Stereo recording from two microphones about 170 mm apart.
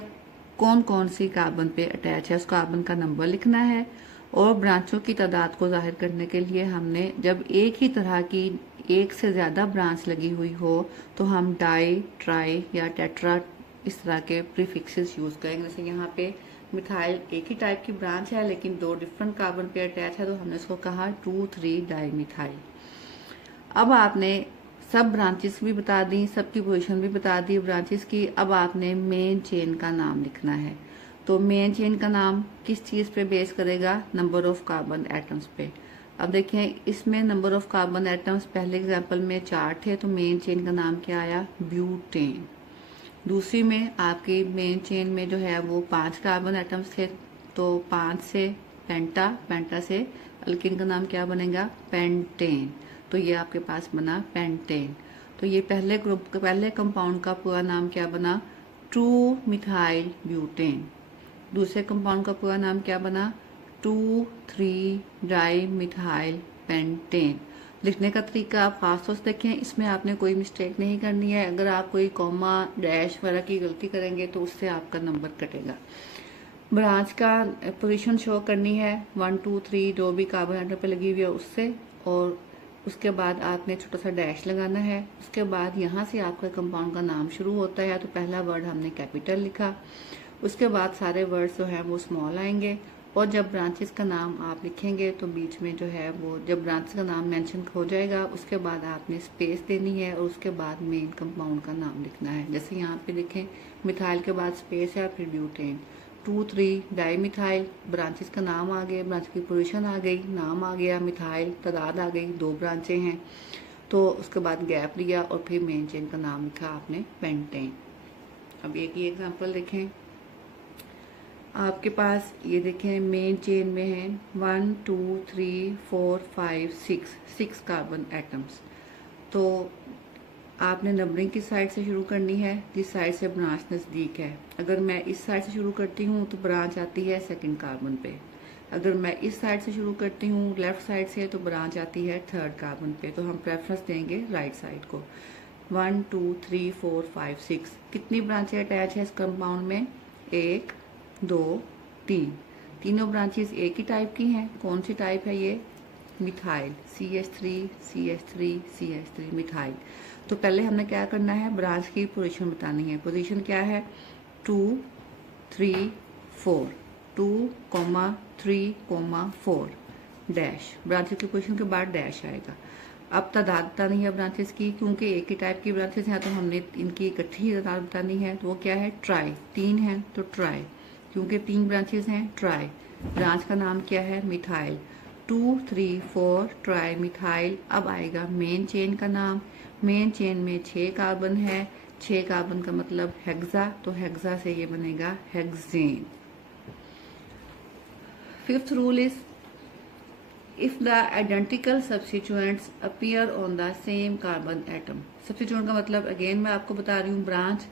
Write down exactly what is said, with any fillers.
कौन कौन सी कार्बन पे अटैच है, उस कार्बन का नंबर लिखना है। और ब्रांचों की तादाद को जाहिर करने के लिए हमने जब एक ही तरह की एक से ज्यादा ब्रांच लगी हुई हो तो हम डाई, ट्राई या टेट्रा इस तरह के प्रीफिक्सेस यूज करेंगे। जैसे यहाँ पे मिथाइल एक ही टाइप की ब्रांच है लेकिन दो डिफरेंट कार्बन पे अटैच है तो हमने इसको कहा टू थ्री डाई मिथाइल। अब आपने सब ब्रांचेस भी बता दी, सबकी पोजीशन भी बता दी ब्रांचेस की। अब आपने मेन चेन का नाम लिखना है। तो मेन चेन का नाम किस चीज पे बेस करेगा, नंबर ऑफ कार्बन एटम्स पे। अब देखें इसमें नंबर ऑफ कार्बन एटम्स पहले एग्जांपल में चार थे तो मेन चेन का नाम क्या आया, ब्यूटेन। दूसरी में आपकी मेन चेन में जो है वो पांच कार्बन एटम्स थे तो पांच से पेंटा, पेंटा से अल्कीन का नाम क्या बनेगा, पेंटेन। तो ये आपके पास बना पेंटेन। तो ये पहले ग्रुप पहले कंपाउंड का पूरा नाम क्या बना, टू मिथाइल ब्यूटेन। दूसरे कंपाउंड का पूरा नाम क्या बना, to three di methyl pentane. लिखने का तरीका आप खास तौर से देखें, इसमें आपने कोई मिस्टेक नहीं करनी है। अगर आप कोई कॉमा डैश वगैरह की गलती करेंगे तो उससे आपका नंबर कटेगा। ब्रांच का पोजीशन शो करनी है वन टू थ्री जो भी कार्बन एटम पे लगी हुई है उससे, और उसके बाद आपने छोटा सा डैश लगाना है। उसके बाद यहाँ से आपका कंपाउंड का नाम शुरू होता है तो पहला वर्ड हमने कैपिटल लिखा, उसके बाद सारे वर्ड्स जो हैं वो स्मॉल आएंगे। और जब ब्रांचेस का नाम आप लिखेंगे तो बीच में जो है वो जब ब्रांच का नाम मेंशन हो जाएगा उसके बाद आपने स्पेस देनी है और उसके बाद मेन कंपाउंड का नाम लिखना है। जैसे यहाँ पे देखें मिथाइल के बाद स्पेस है फिर butane, to three di methyl, branches का नाम आ गया, ब्रांच की पोजीशन आ गई, नाम आ गया, मिथाइल तादाद आ गई, दो ब्रांचें हैं तो उसके बाद गैप लिया और फिर मेन चेन का नाम लिखा आपने पेंटेन। अब एक ही एग्जांपल देखें, आपके पास ये देखें मेन चेन में है one two three four five six six carbon atoms. तो आपने नंबरिंग की साइड से शुरू करनी है जिस साइड से ब्रांच नजदीक है। अगर मैं इस साइड से शुरू करती हूँ तो ब्रांच आती है सेकंड कार्बन पे। अगर मैं इस साइड से शुरू करती हूँ लेफ्ट साइड से तो ब्रांच आती है थर्ड कार्बन पे। तो हम प्रेफरेंस देंगे राइट साइड को। One two three four five six कितनी ब्रांचें अटैच है इस कंपाउंड में, एक दो तीन, तीनों ब्रांचेस एक ही टाइप की हैं। कौन सी टाइप है ये, methyl, C H three C H three C H three methyl. तो पहले हमने क्या करना है, ब्रांच की पोजीशन बतानी है। पोजीशन क्या है, to three four, two comma three comma four dash, branches की पोजीशन के बाद डैश आएगा। अब तादाद बतानी है ब्रांचेस की, क्योंकि एक ही टाइप की ब्रांचेस हैं तो हमने इनकी इकट्ठी तादाद बतानी है। तो वो क्या है, ट्राई, तीन है तो ट्राई, क्योंकि तीन ब्रांचेस हैं ट्राई। ब्रांच का नाम क्या है, methyl, to three four tri methyl. अब आएगा मेन चेन का नाम। मेन चेन में छह कार्बन है, छह कार्बन का मतलब हेक्सा, तो हेक्सा से ये बनेगा hexane. Fifth rule is if the identical substituents appear on the same carbon atom. Substituent का मतलब अगेन मैं आपको बता रही हूँ, ब्रांच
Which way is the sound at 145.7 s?
70° right (ahead or behind).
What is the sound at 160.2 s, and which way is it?
A woman's voice, 70° right (ahead or behind).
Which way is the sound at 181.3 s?
70° right (ahead or behind).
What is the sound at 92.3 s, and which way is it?
A woman's voice, 70° right (ahead or behind).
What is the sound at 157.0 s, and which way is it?
A woman's voice, 65° right (ahead or behind).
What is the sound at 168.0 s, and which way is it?
Speech, 65° right (ahead or behind).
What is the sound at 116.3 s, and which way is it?
A woman's voice, 65° right (ahead or behind).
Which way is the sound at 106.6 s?
65° right (ahead or behind).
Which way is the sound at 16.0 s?
65° right (ahead or behind).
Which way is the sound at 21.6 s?
75° right (ahead or behind).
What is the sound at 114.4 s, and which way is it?
A woman's voice, 65° right (ahead or behind).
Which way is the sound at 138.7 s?
70° right (ahead or behind).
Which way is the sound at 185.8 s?
70° right (ahead or behind).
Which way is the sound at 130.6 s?
70° right (ahead or behind).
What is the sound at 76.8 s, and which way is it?
A woman's voice, 65° right (ahead or behind).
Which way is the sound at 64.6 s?
70° right (ahead or behind).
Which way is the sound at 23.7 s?
70° right (ahead or behind).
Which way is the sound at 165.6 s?
70° right (ahead or behind).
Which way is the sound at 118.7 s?
70° right (ahead or behind).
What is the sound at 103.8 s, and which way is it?
A woman's voice, 70° right (ahead or behind).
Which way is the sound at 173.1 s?
65° right (ahead or behind).